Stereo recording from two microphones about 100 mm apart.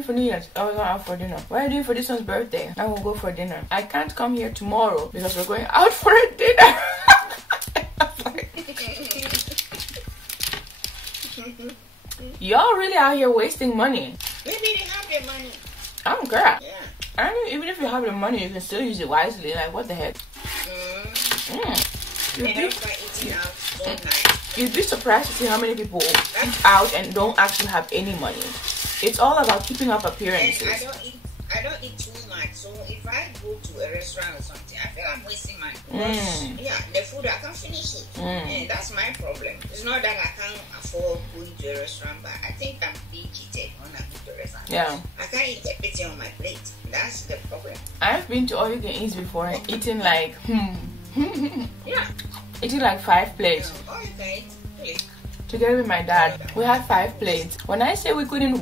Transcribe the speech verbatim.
For New Year's, I was not out for dinner. What are you doing for this one's birthday? I will go for dinner. I can't come here tomorrow because we're going out for a dinner. Y'all really out here wasting money. Maybe they have their money. I don't care. Yeah. I don't know, even if you have the money, you can still use it wisely. Like, what the heck? Mm. Mm. You'd, be, eating out all night. You'd be surprised to see how many people eat out and don't actually have any money. It's all about keeping up appearances. And I don't eat. I don't eat too much. So if I go to a restaurant or something, I feel I'm wasting my mm. yeah, the food I can't finish it. Mm. And that's my problem. It's not that I can't afford going to a restaurant, but I think I'm being cheated when I go to a restaurant. Yeah. I can't eat everything on my plate. That's the problem. I've been to all you can eat before and eating like hmm. yeah. Eating like five plates. Yeah, all you can eat. Together with my dad, we had five plates. When I say we couldn't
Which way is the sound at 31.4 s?
30° right (ahead or behind).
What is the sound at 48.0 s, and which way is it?
A woman's voice, 5° left (ahead or behind).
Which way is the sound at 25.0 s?
15° left (ahead or behind).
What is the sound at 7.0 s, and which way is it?
Chicken, 15° left (ahead or behind).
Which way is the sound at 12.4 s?
10° left (ahead or behind).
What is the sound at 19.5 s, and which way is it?
Speech, 20° left (ahead or behind).